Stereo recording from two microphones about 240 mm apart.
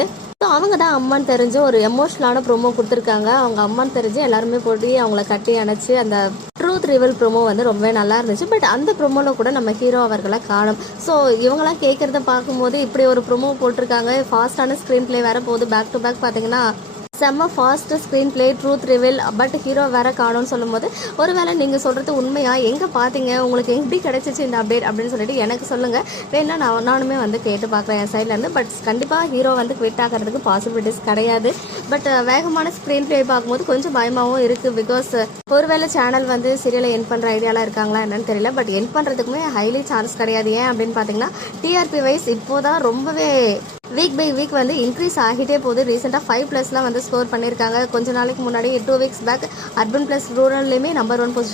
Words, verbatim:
So அவங்க தான் அம்மான்னு தெரிஞ்சு ஒரு எமோஷ்னலான ப்ரோமோ கொடுத்துருக்காங்க. அவங்க அம்மான்னு தெரிஞ்சு எல்லாருமே போட்டு அவங்கள கட்டி அணைச்சி அந்த ட்ரூத் ரிவல் ப்ரோமோ வந்து ரொம்பவே நல்லா இருந்துச்சு. பட் அந்த ப்ரோமோவில் கூட நம்ம ஹீரோ அவர்களை காணும். ஸோ இவங்களாம் கேட்குறத பார்க்கும்போது இப்படி ஒரு ப்ரோமோ போட்டிருக்காங்க. ஃபாஸ்ட்டான ஸ்க்ரீன் பிளே வேறு போகுது. பேக் டு பேக் பார்த்தீங்கன்னா செம்ம fast screen play, truth reveal, but hero வேறு காணும்னு சொல்லும் போது ஒருவேளை நீங்கள் சொல்கிறது உண்மையா, எங்கே பார்த்தீங்க, உங்களுக்கு எப்படி கிடைச்சிச்சு இந்த அப்டேட் அப்படின்னு சொல்லிட்டு எனக்கு சொல்லுங்கள். வேணா நான் நானுமே வந்து கேட்டு பார்க்குறேன் என் சைட்லேருந்து. பட் கண்டிப்பாக ஹீரோ வந்து குவிட் ஆகிறதுக்கு பாசிபிலிட்டிஸ் கிடையாது. பட் வேகமான ஸ்க்ரீன் பிளே பார்க்கும்போது கொஞ்சம் பயமாகவும் இருக்குது. பிகாஸ் ஒருவேளை சேனல் வந்து சீரியலை என் பண்ணுற ஐடியாலாம் இருக்காங்களா என்னன்னு தெரியல. பட் என் பண்ணுறதுக்குமே ஹைலி சான்ஸ் கிடையாது. ஏன் அப்படின்னு பார்த்தீங்கன்னா டிஆர்பி வைஸ் இப்போ தான் ரொம்பவே வீக் பை வீக் வந்து இன்க்ரீஸ் ஆகிட்டே போகுது. ரீசெண்டாக ஃபைவ் ப்ளஸ்லாம் வந்து ஸ்கோர் பண்ணியிருக்காங்க. கொஞ்ச நாளைக்கு முன்னாடி two weeks back urban plus ரூரல்லையுமே number one position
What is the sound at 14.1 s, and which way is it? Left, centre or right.
A woman's voice, centre.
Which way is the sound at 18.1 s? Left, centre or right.
Centre.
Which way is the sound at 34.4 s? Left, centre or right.
Centre.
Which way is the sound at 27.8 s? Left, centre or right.
Centre.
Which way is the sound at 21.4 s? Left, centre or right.
Centre.